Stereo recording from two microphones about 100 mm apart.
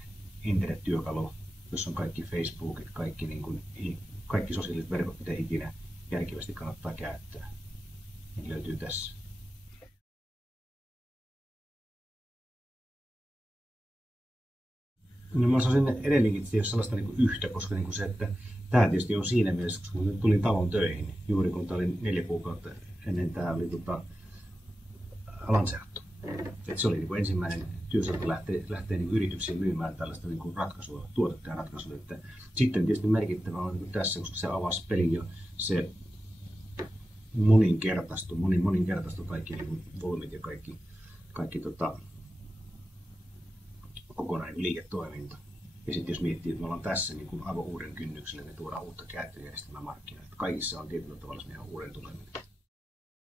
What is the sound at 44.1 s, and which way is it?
Speech, 5° right (ahead or behind).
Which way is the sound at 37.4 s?
5° right (ahead or behind).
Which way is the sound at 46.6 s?
Centre (ahead or behind).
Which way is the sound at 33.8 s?
15° right (ahead or behind).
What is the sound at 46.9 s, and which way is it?
Speech, 15° right (ahead or behind).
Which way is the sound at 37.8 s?
15° right (ahead or behind).